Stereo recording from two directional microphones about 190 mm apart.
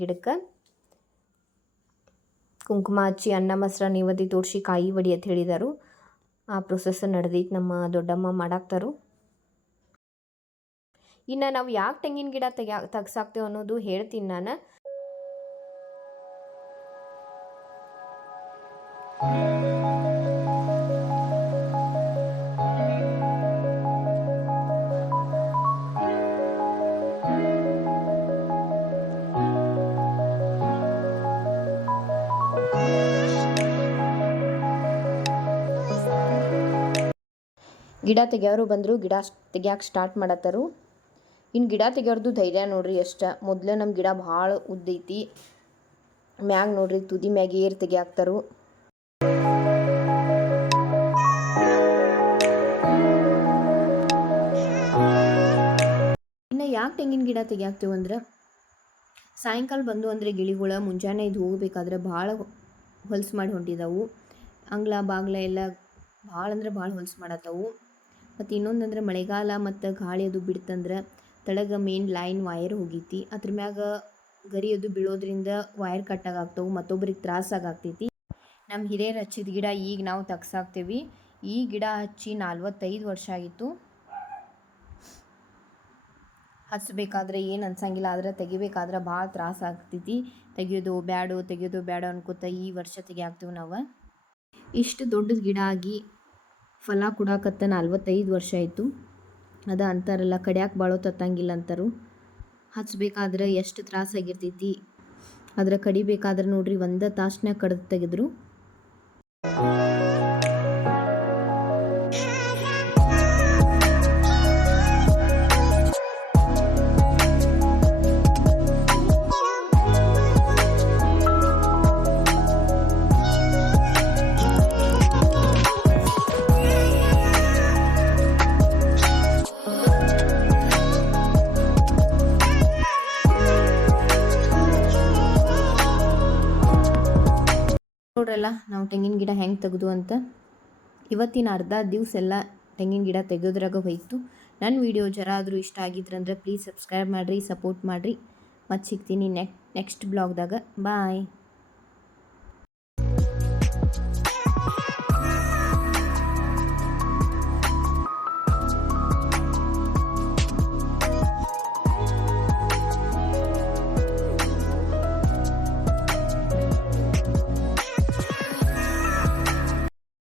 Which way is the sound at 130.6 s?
Centre (ahead or behind).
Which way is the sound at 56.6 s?
10° left (ahead or behind).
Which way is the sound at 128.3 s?
Centre (ahead or behind).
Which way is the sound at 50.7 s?
Centre (ahead or behind).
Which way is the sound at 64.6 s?
10° left (ahead or behind).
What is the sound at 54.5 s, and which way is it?
Music, centre (ahead or behind).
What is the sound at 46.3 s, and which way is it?
Speech, 25° left (ahead or behind).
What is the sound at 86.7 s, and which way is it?
A woman's voice, 10° left (ahead or behind).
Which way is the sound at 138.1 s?
15° left (ahead or behind).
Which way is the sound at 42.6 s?
20° left (ahead or behind).